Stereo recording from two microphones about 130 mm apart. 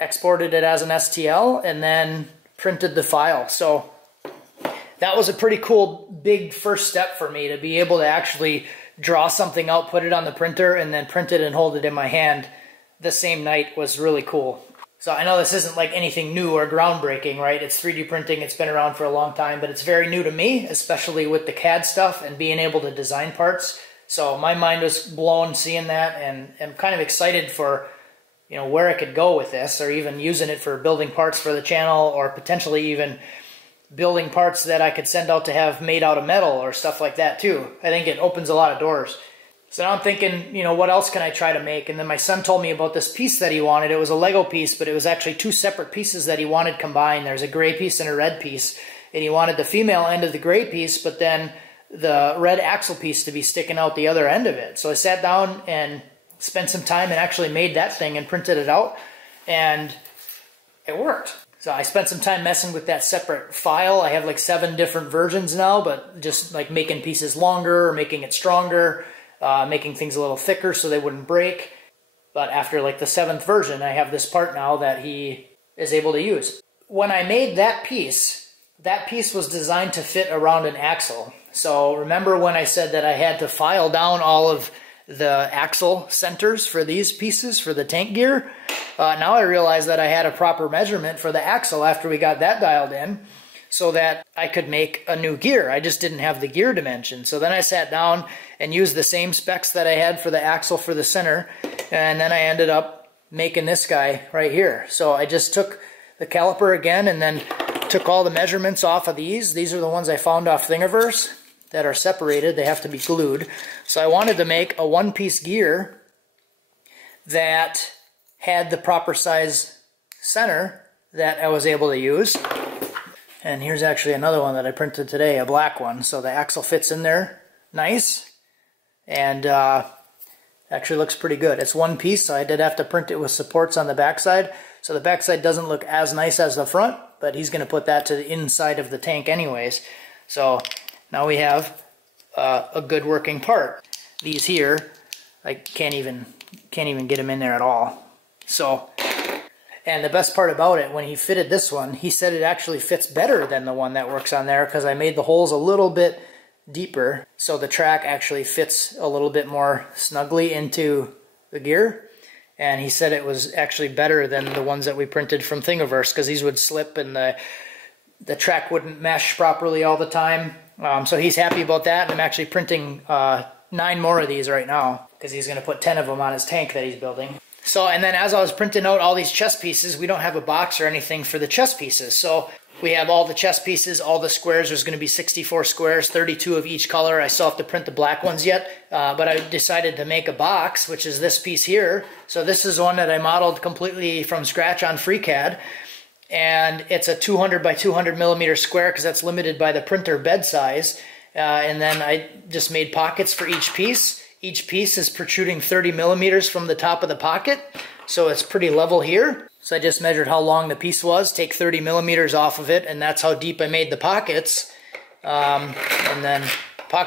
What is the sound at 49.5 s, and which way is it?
Speech, 15° left (ahead or behind).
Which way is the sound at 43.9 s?
15° left (ahead or behind).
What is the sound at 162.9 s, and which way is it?
Speech, 15° right (ahead or behind).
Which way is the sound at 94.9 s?
20° right (ahead or behind).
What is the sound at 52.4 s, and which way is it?
Speech, 15° left (ahead or behind).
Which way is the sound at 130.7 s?
10° left (ahead or behind).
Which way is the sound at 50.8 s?
15° left (ahead or behind).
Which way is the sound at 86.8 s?
15° left (ahead or behind).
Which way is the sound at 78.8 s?
15° left (ahead or behind).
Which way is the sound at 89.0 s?
10° left (ahead or behind).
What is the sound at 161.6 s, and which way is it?
Speech, 15° right (ahead or behind).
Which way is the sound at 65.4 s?
15° left (ahead or behind).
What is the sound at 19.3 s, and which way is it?
Speech, 15° left (ahead or behind).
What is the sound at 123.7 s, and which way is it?
Speech, 15° left (ahead or behind).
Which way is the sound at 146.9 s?
25° right (ahead or behind).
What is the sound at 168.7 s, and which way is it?
A man's voice, 15° left (ahead or behind).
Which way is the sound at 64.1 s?
15° left (ahead or behind).